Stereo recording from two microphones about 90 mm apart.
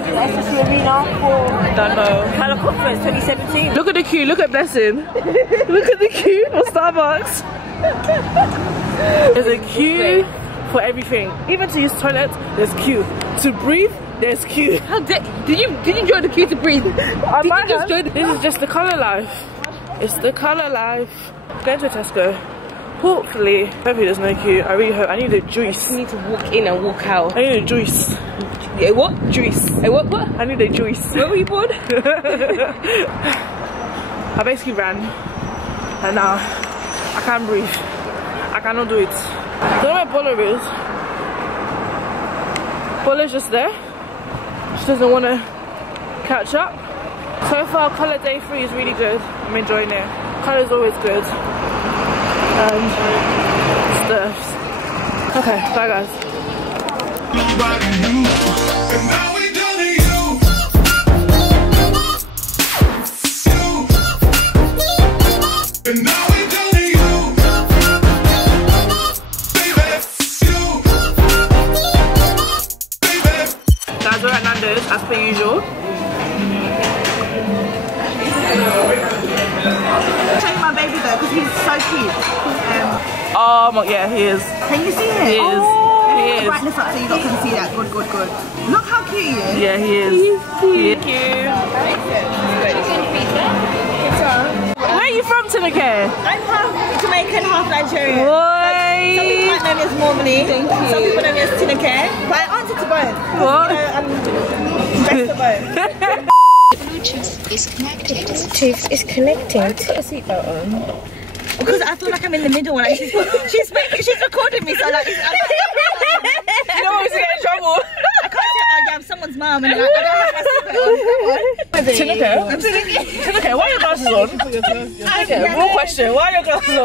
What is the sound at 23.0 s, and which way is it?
Speech, 20° right (ahead or behind).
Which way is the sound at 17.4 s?
20° right (ahead or behind).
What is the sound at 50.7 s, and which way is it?
Speech, 35° right (ahead or behind).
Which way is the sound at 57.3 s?
Centre (ahead or behind).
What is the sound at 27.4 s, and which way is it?
Speech, 30° right (ahead or behind).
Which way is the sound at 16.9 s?
35° right (ahead or behind).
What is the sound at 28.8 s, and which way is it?
Speech, 15° right (ahead or behind).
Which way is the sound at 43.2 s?
20° right (ahead or behind).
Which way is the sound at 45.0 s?
20° right (ahead or behind).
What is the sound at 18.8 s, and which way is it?
Speech, 30° right (ahead or behind).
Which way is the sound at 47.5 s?
35° right (ahead or behind).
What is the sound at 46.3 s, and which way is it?
Speech, 20° right (ahead or behind).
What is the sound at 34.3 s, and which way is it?
Speech, 35° right (ahead or behind).